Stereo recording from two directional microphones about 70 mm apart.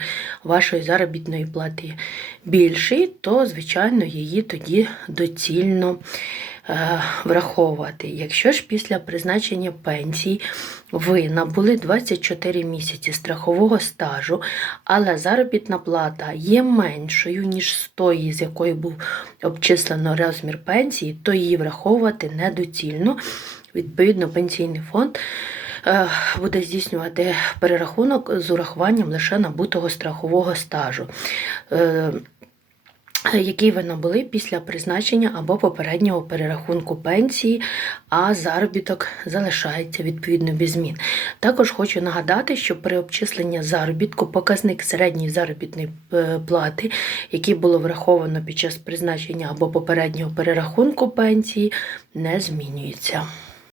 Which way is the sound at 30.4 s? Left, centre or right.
Left.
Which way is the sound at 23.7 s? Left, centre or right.
Left.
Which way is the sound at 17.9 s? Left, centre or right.
Left.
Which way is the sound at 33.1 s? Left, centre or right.
Left.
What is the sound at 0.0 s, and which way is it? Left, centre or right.
Speech, left.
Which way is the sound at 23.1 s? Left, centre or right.
Left.